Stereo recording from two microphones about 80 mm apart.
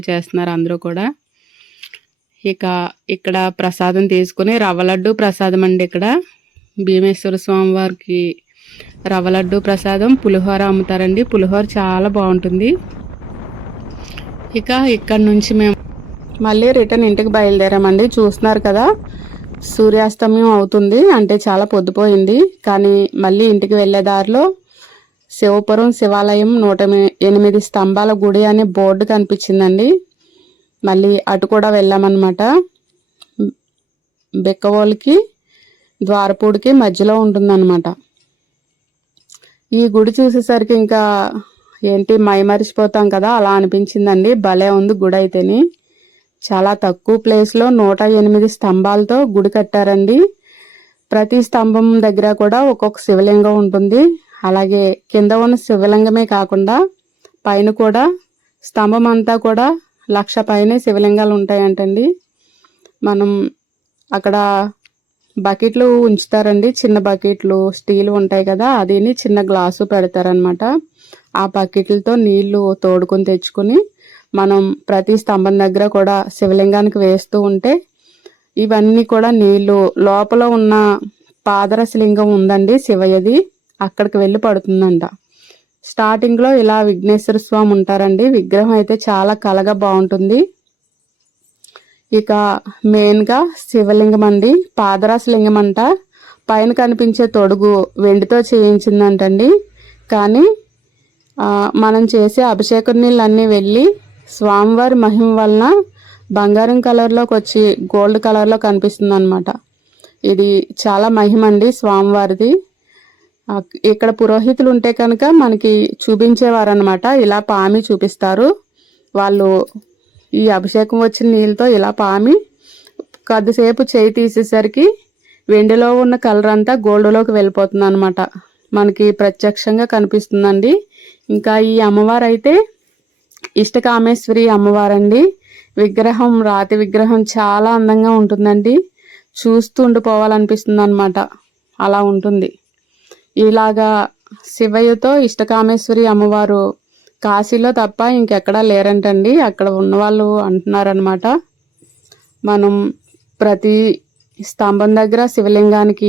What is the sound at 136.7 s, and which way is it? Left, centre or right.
Speech, right.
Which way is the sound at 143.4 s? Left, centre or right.
Right.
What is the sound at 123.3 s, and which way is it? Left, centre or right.
Speech, right.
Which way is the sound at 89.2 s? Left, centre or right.
Right.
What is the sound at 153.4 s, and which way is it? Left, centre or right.
A woman's voice, right.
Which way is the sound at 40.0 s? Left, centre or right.
Right.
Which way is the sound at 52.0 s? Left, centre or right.
Right.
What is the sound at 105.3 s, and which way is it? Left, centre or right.
Speech, right.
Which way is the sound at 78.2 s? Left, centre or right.
Right.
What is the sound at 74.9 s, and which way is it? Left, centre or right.
Speech, right.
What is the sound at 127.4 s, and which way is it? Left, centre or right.
Speech, right.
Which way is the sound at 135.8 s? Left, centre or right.
Right.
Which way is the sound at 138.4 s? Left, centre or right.
Right.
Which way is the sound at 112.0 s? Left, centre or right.
Right.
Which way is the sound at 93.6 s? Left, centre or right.
Right.